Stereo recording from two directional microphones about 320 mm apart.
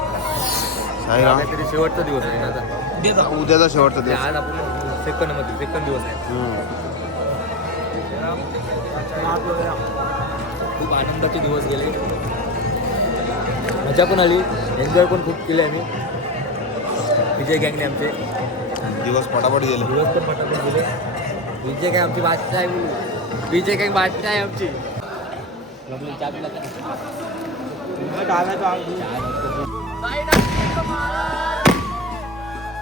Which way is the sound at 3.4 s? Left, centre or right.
Left.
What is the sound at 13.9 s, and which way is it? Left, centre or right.
Speech, centre.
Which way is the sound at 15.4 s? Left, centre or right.
Centre.